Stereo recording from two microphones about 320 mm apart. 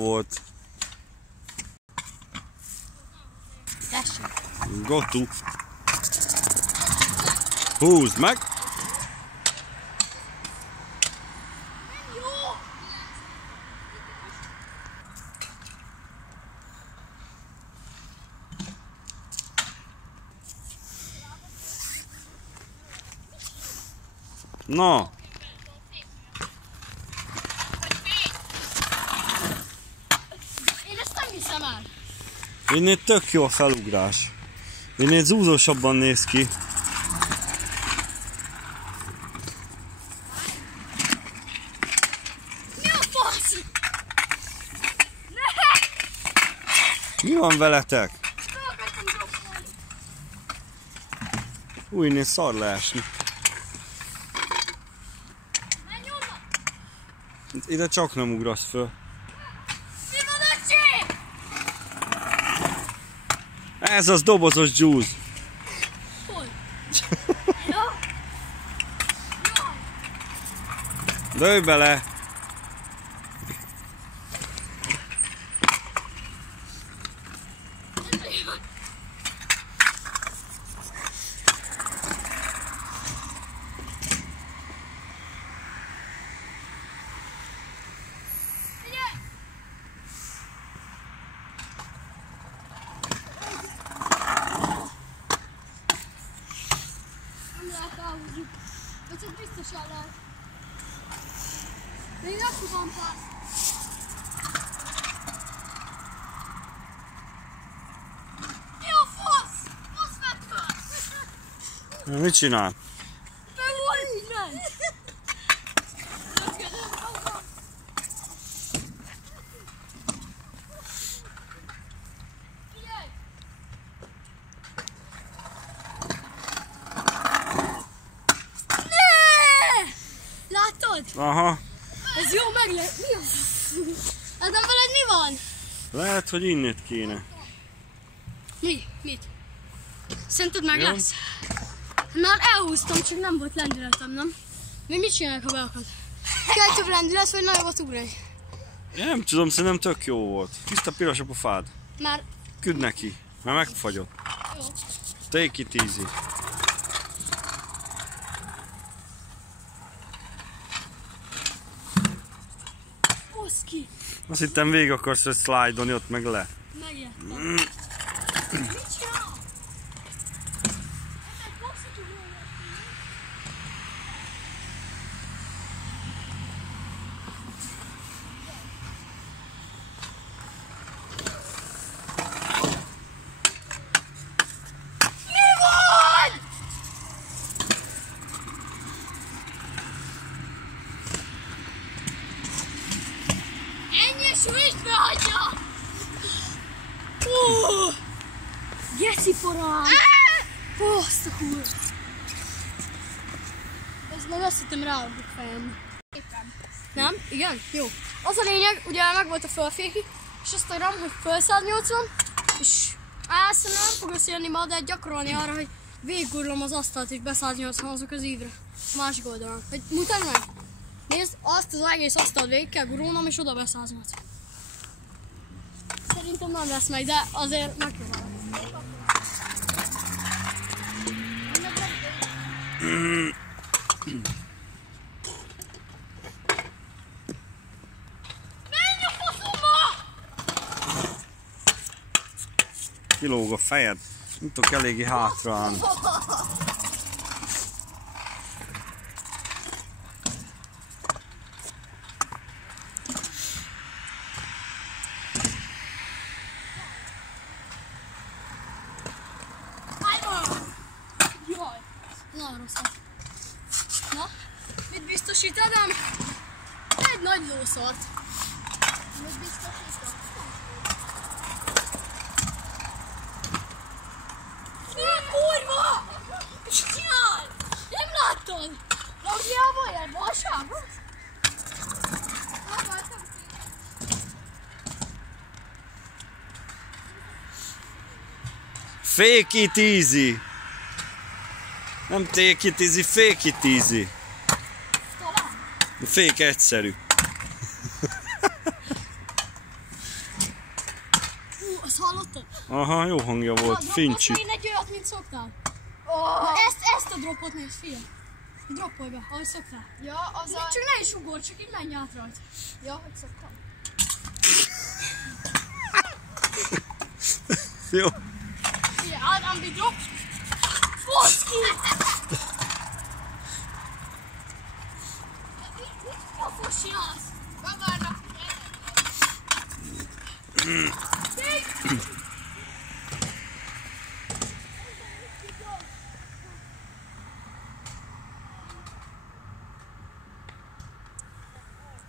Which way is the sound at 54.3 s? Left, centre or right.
Right.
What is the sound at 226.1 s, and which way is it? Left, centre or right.
Speech, centre.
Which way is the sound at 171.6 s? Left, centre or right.
Centre.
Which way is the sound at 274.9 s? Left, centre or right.
Right.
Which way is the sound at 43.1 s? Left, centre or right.
Centre.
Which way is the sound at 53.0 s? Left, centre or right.
Right.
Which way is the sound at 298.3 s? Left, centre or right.
Centre.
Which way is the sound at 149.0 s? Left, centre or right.
Centre.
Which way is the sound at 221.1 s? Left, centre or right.
Left.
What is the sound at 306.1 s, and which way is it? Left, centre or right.
Speech, centre.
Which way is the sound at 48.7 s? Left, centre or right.
Centre.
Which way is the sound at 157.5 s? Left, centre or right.
Centre.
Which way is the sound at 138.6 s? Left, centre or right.
Right.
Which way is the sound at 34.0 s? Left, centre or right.
Centre.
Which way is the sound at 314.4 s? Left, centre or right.
Centre.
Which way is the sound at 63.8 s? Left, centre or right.
Centre.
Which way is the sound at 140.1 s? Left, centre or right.
Centre.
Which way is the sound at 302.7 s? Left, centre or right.
Centre.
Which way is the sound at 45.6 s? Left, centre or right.
Centre.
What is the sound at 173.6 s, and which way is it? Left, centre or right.
Vehicle, right.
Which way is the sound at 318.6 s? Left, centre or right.
Centre.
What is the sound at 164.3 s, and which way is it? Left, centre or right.
Speech, centre.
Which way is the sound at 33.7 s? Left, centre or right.
Right.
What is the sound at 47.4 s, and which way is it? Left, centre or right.
Speech, centre.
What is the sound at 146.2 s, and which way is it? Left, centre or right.
Speech, centre.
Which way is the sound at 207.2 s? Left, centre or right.
Right.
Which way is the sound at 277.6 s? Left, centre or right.
Centre.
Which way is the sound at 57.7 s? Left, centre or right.
Centre.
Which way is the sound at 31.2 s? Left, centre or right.
Centre.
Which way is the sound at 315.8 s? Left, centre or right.
Centre.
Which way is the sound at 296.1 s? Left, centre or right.
Centre.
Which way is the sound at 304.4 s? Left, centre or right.
Right.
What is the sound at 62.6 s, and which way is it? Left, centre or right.
Skateboard, centre.